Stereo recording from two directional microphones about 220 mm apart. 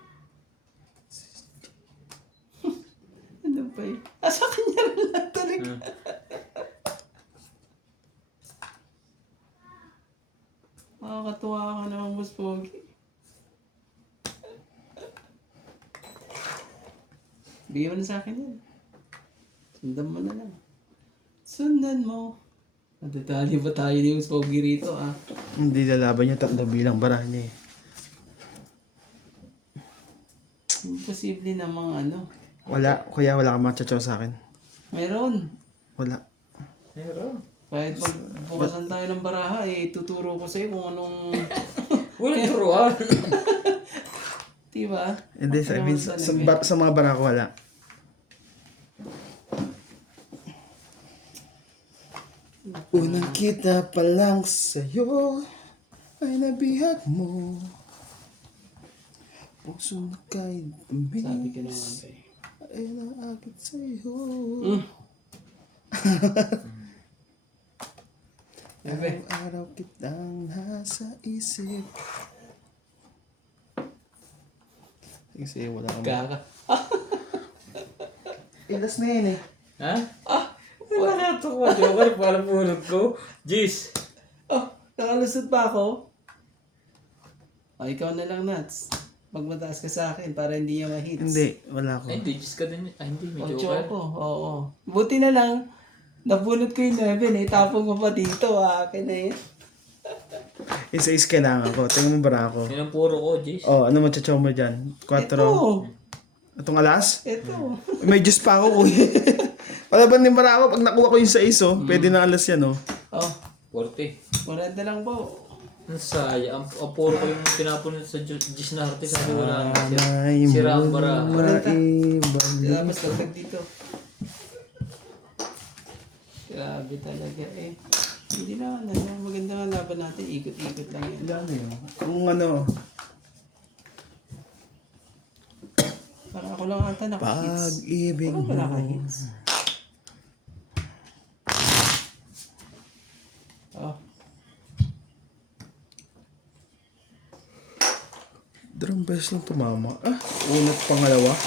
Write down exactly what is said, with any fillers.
Ano ba yun? Ah, sa kanya rin lang talaga. Hmm. Makakatuwa ka naman, Boss Pogi. Bigyan mo na sa akin yan. Sundan mo na lang. Sundan mo. Natatali ba tayo ni Boss Pogi rito, ah? Hindi lalaban niya tatlo bilang barahan niya eh. Imposible namang ano. Wala. Kuya, wala kang matchachaw sa akin. Meron. Wala. Meron. Kahit magbukasan tayo ng baraha, eh, tuturo ko sa'yo kung anong... Walang turuan. Diba? Hindi, sa, I mean, sa, sa, bar, sa mga baraha ko, wala. Unang kita pa lang sa'yo ay nabihag mo. Puso na kahit tumis. Sabi ka naman eh. Ay naakit sa'yo. Mm. Araw-araw kitang nasa isip. Kasi wala kami. Kaka. Ilas na yun eh. Ha? Ah! Wala ka ito ko. Joker, parang munod ko. Jeez. Oh, nakalusot pa ako? O, ikaw na lang, Nats. Magmataas ka sa akin para hindi niya ma-hits. Hindi, wala ko. Ay, hindi. Jeez ka din. Ay, hindi. May Joker. Ocho ako. Oo. Buti na lang. Nabunot ko yung eleven eh. Tapong ko pa dito. Akin na yun. Isa-is kailangan ko. Tingnan mo bara ako. Yan ang puro ko, Jeez. Oh, ano matchachaw mo dyan? Quattro. Ito. Itong alas? Ito. May juice pa ako, kuya. Wala ba ni bara ako? Pag nakuha ko yung sa iso, mm. pwede na alas yan, oh. Oh. forty. forty lang po. Ang saya. Ang, ang puro ko yung pinapon sa Jeez na harte. Sabi ko na. Sira ang bara. Dapat lagdag dito. Grabe talaga eh. Hindi na, ano, maganda nga laban natin, ikot-ikot lang yan. Lalo yun. Kung ano. Para ako lang ata naka-hits. Pag-ibig mo. Wala naka-hits. Oh. Dalawang beses lang tumama. Ah, unat pangalawa.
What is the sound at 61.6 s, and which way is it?
Speech, 30° left (ahead or behind).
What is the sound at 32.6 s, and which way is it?
Speech, 55° left (ahead or behind).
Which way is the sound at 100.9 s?
55° left (ahead or behind).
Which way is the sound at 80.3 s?
30° right (ahead or behind).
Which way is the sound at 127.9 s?
25° right (ahead or behind).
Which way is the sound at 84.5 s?
40° right (ahead or behind).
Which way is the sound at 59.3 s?
30° left (ahead or behind).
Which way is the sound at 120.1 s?
40° left (ahead or behind).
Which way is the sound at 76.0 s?
30° right (ahead or behind).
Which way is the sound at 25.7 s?
45° left (ahead or behind).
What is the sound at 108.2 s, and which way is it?
A woman's voice, 45° left (ahead or behind).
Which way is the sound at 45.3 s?
55° left (ahead or behind).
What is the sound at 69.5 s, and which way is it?
Speech, 35° left (ahead or behind).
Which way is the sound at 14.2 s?
15° left (ahead or behind).